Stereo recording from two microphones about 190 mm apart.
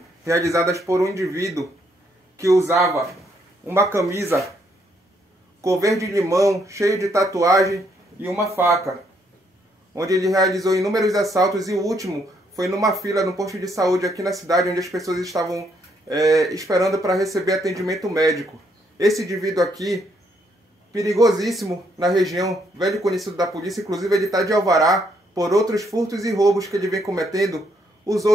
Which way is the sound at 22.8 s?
Centre (ahead or behind).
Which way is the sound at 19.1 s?
15° right (ahead or behind).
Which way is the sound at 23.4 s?
20° right (ahead or behind).